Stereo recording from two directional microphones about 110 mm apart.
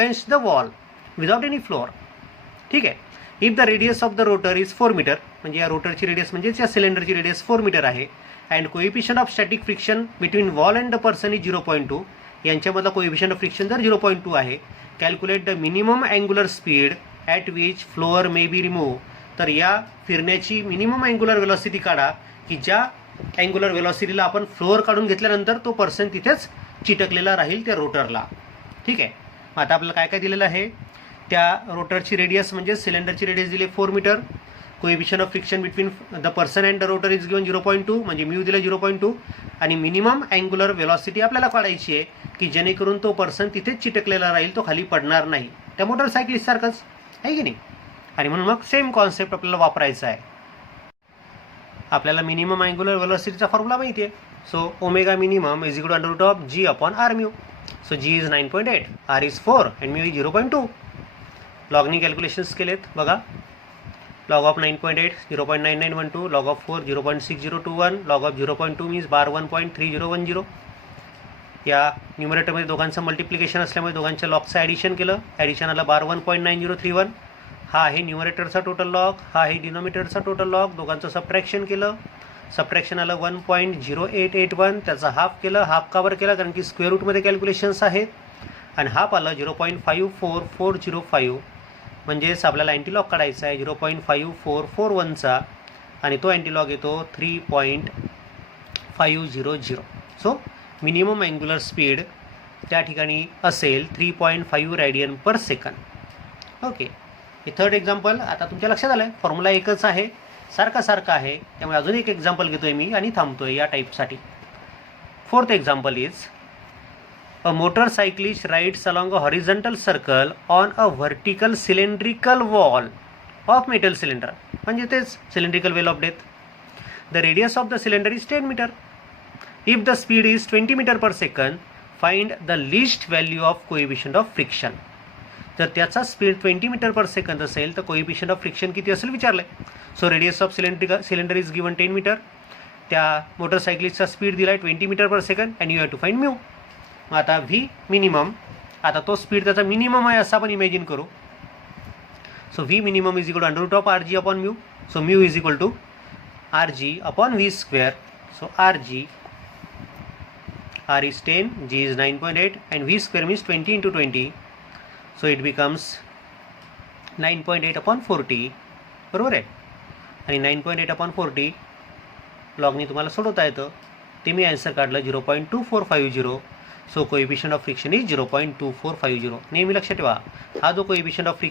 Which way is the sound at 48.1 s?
20° left (ahead or behind).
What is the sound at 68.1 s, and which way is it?
Speech, 20° left (ahead or behind).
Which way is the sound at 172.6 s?
25° left (ahead or behind).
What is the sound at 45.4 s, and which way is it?
A woman's voice, 25° left (ahead or behind).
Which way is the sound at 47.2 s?
35° left (ahead or behind).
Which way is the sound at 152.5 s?
25° left (ahead or behind).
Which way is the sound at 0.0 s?
20° left (ahead or behind).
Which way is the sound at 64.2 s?
25° left (ahead or behind).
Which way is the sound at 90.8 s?
20° left (ahead or behind).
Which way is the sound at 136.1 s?
25° left (ahead or behind).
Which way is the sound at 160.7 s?
25° left (ahead or behind).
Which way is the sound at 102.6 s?
30° left (ahead or behind).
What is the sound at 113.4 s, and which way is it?
Speech, 20° left (ahead or behind).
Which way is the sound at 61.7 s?
25° left (ahead or behind).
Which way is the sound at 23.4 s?
15° left (ahead or behind).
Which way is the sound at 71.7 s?
25° left (ahead or behind).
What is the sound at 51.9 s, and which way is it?
A man's voice, 30° left (ahead or behind).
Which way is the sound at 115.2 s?
15° left (ahead or behind).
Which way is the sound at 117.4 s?
20° left (ahead or behind).